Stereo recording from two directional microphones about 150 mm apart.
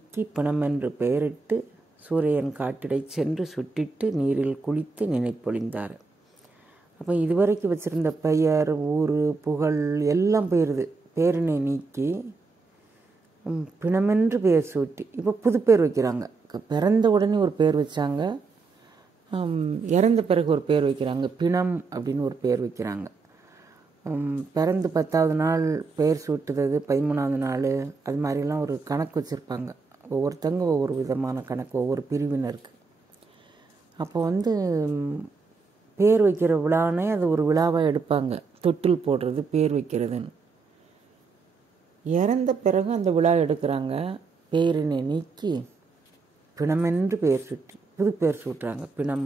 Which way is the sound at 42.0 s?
55° right (ahead or behind).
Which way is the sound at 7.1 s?
10° right (ahead or behind).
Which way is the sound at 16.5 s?
30° right (ahead or behind).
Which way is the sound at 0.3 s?
10° right (ahead or behind).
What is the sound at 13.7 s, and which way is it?
Speech, 15° right (ahead or behind).